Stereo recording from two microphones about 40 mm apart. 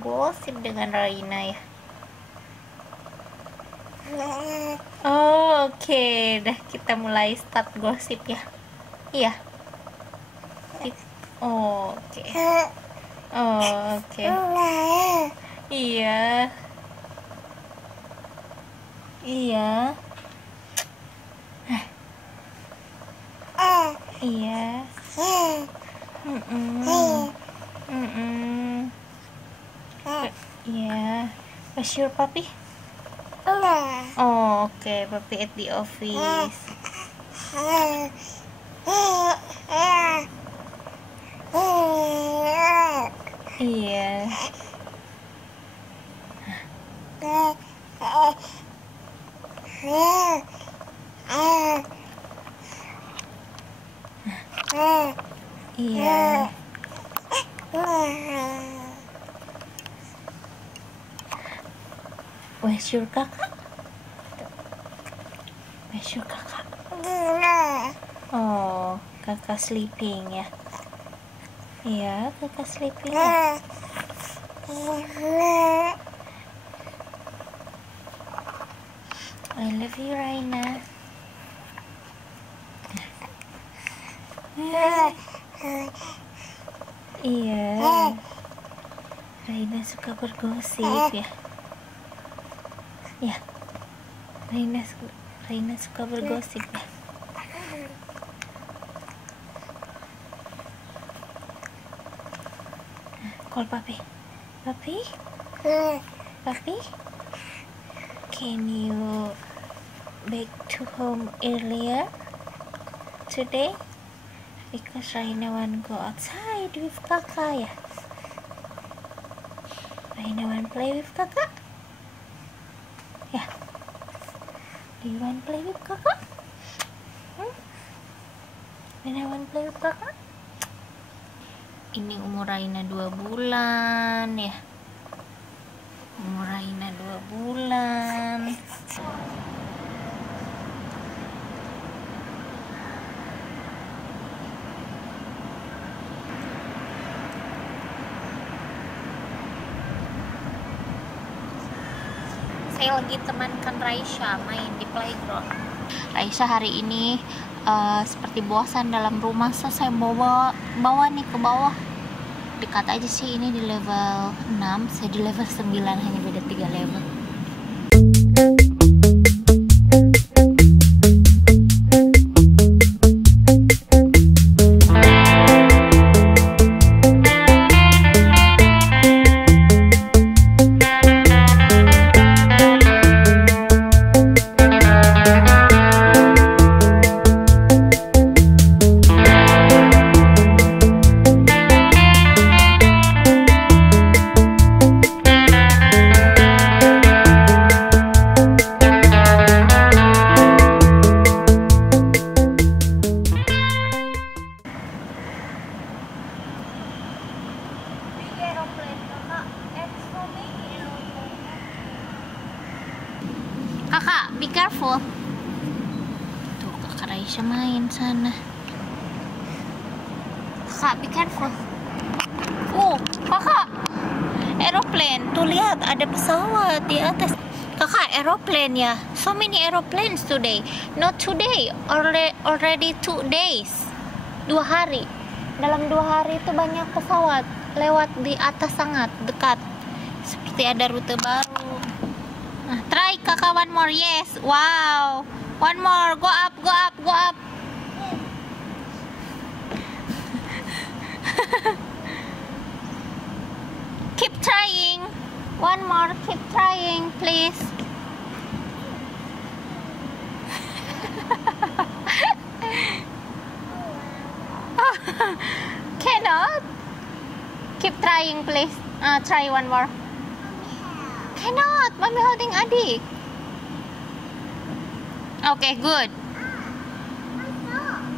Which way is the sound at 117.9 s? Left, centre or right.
Centre.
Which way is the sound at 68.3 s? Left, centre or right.
Centre.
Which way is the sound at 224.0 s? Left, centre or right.
Centre.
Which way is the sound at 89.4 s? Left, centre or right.
Left.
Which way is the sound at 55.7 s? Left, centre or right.
Centre.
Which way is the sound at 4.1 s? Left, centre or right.
Centre.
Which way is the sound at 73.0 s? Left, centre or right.
Centre.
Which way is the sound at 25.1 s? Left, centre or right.
Centre.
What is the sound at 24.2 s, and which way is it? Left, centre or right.
A woman's voice, centre.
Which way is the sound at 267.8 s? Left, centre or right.
Centre.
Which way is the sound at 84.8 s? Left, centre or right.
Centre.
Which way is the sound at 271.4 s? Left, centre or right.
Centre.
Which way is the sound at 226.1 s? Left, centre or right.
Centre.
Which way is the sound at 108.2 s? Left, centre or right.
Centre.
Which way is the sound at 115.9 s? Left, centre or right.
Centre.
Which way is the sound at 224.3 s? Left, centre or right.
Centre.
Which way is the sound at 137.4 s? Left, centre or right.
Left.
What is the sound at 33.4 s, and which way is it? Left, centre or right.
Babbling, centre.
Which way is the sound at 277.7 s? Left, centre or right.
Centre.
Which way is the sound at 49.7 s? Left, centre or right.
Centre.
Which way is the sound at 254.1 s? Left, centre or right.
Centre.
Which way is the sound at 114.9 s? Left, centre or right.
Centre.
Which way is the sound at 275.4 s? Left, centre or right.
Centre.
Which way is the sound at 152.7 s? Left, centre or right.
Centre.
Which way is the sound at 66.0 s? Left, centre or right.
Centre.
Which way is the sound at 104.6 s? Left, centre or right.
Centre.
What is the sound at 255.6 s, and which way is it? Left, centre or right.
A child's voice, centre.